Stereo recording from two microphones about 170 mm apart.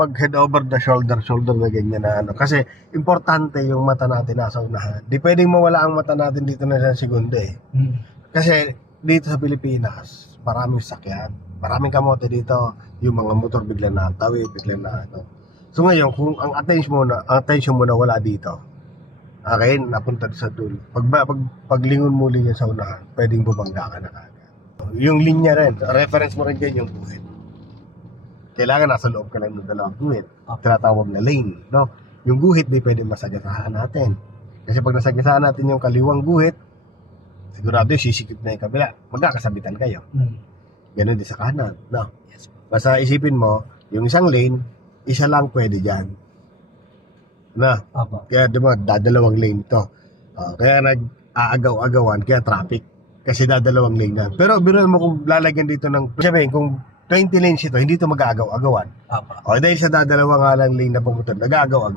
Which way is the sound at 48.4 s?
25° left (ahead or behind).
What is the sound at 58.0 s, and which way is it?
A man's voice, 25° left (ahead or behind).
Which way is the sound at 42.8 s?
25° left (ahead or behind).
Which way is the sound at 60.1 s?
25° left (ahead or behind).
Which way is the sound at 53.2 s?
30° left (ahead or behind).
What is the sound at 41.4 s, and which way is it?
A man's voice, 25° left (ahead or behind).